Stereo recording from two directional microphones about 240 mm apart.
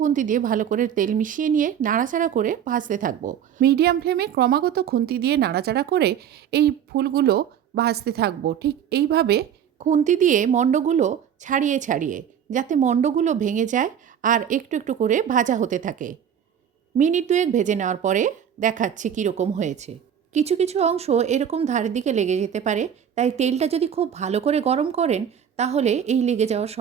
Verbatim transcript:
খুন্তি দিয়ে ভালো করে তেল মিশিয়ে নিয়ে নাড়াচাড়া করে ভাজতে থাকবো। মিডিয়াম ফ্লেমে ক্রমাগত খুন্তি দিয়ে নাড়াচাড়া করে এই ফুলগুলো ভাজতে থাকবো। ঠিক এইভাবে খুন্তি দিয়ে মণ্ডগুলো ছাড়িয়ে ছাড়িয়ে, যাতে মণ্ডগুলো ভেঙে যায় আর একটু একটু করে ভাজা হতে থাকে। মিনিট দুয়েক ভেজে নেওয়ার পরে দেখাচ্ছি কীরকম হয়েছে। কিছু কিছু অংশ এরকম ধারের দিকে লেগে যেতে পারে, তাই তেলটা যদি খুব ভালো করে গরম করেন তাহলে এই লেগে যাওয়ার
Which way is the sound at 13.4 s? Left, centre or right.
Right.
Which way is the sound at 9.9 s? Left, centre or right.
Right.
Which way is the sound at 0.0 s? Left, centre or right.
Right.